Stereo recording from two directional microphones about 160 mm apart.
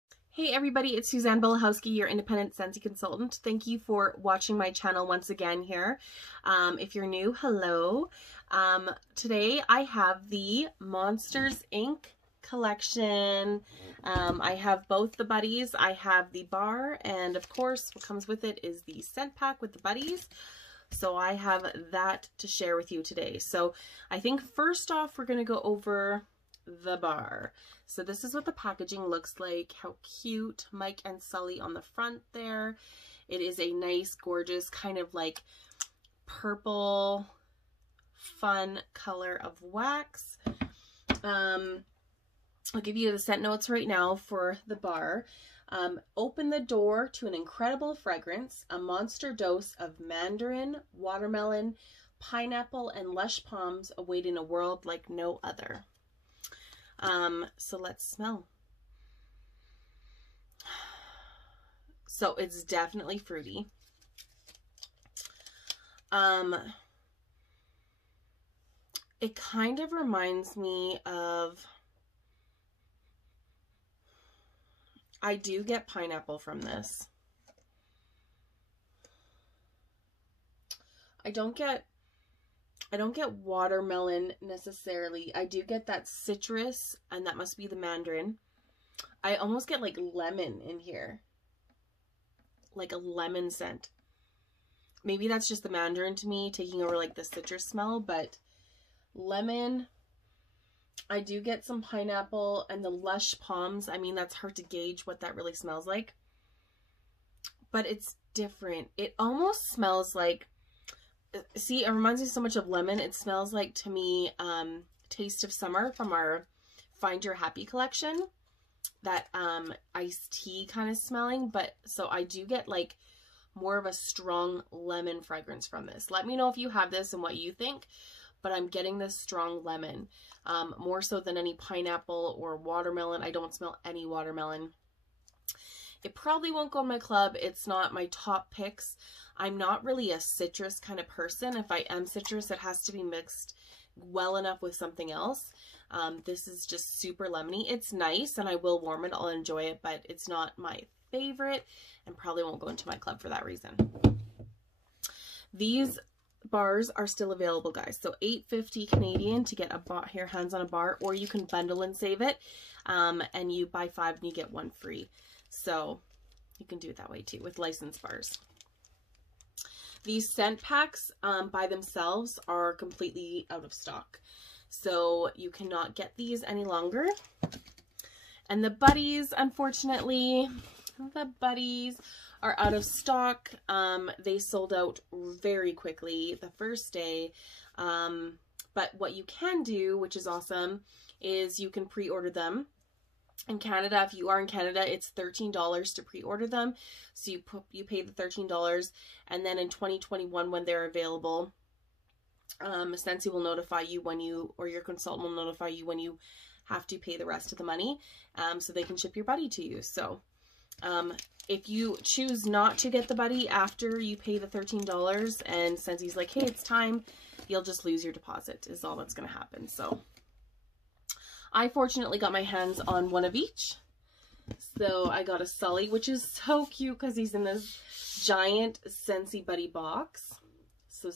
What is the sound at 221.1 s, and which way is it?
Speech, 10° right (ahead or behind).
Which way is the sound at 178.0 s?
10° right (ahead or behind).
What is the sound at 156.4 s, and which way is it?
A woman's voice, 10° right (ahead or behind).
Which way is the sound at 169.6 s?
10° right (ahead or behind).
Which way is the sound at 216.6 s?
10° right (ahead or behind).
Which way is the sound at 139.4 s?
5° right (ahead or behind).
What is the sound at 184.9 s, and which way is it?
A woman's voice, 10° right (ahead or behind).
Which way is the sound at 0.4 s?
5° right (ahead or behind).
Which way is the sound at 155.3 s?
10° right (ahead or behind).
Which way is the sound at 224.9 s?
5° right (ahead or behind).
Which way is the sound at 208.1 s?
10° right (ahead or behind).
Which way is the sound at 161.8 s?
10° right (ahead or behind).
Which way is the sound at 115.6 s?
10° right (ahead or behind).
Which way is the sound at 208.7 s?
10° right (ahead or behind).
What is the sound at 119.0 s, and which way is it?
Speech, 10° right (ahead or behind).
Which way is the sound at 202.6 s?
10° right (ahead or behind).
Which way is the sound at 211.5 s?
10° right (ahead or behind).